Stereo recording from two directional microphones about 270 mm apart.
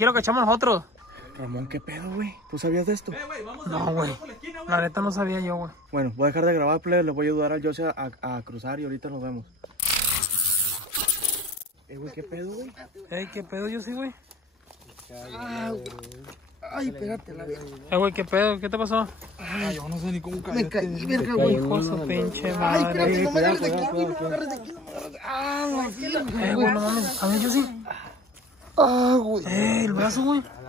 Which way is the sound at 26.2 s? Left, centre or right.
Centre.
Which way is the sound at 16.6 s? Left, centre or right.
Centre.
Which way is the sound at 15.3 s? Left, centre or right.
Centre.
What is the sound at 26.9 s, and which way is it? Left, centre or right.
Speech, right.